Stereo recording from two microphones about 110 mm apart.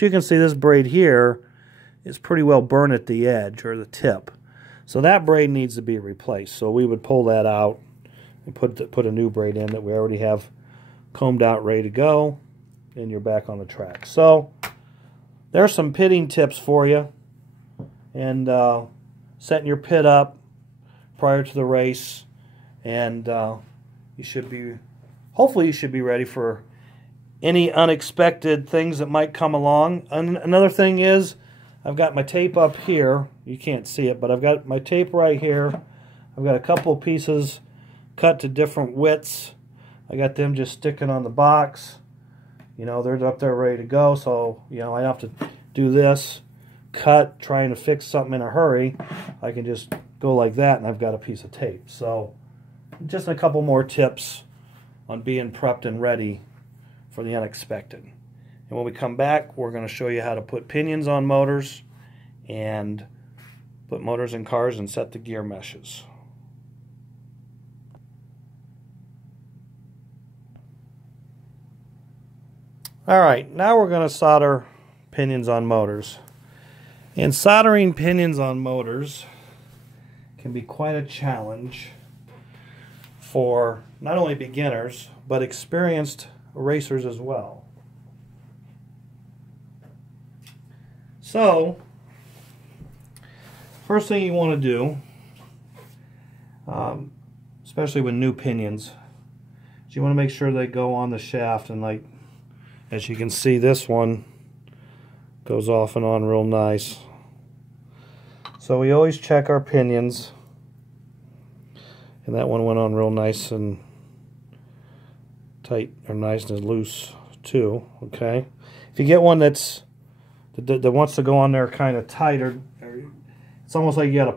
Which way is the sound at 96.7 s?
Centre (ahead or behind).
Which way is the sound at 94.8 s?
Centre (ahead or behind).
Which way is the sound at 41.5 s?
30° right (ahead or behind).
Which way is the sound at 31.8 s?
60° right (ahead or behind).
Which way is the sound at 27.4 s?
5° right (ahead or behind).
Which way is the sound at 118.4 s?
Centre (ahead or behind).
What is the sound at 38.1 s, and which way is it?
Speech, 65° right (ahead or behind).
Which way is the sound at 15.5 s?
45° right (ahead or behind).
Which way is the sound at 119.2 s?
50° right (ahead or behind).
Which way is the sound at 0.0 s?
35° right (ahead or behind).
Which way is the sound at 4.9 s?
55° right (ahead or behind).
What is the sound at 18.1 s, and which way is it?
Speech, 55° right (ahead or behind).